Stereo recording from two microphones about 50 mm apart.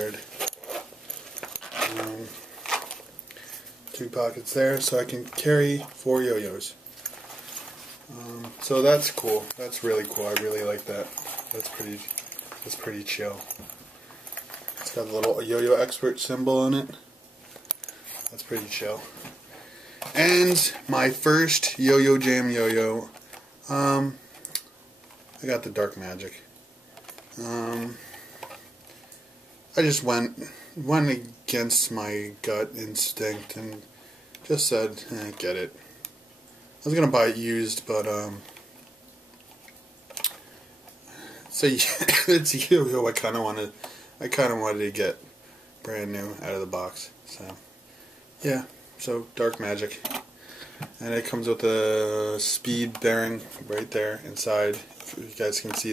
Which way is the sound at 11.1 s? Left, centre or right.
Left.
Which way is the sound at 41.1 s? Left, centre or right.
Centre.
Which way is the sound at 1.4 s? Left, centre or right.
Centre.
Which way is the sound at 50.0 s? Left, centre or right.
Centre.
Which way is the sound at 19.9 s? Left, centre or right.
Centre.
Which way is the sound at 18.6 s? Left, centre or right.
Centre.